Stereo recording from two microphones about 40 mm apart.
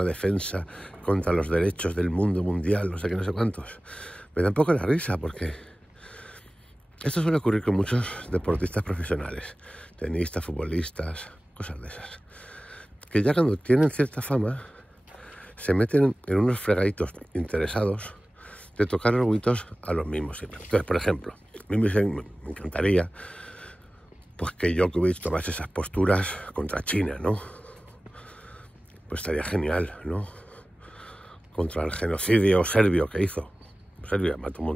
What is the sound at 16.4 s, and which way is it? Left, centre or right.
Speech, left.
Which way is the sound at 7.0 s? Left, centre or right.
Left.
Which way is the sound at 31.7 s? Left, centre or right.
Left.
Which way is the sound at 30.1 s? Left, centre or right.
Left.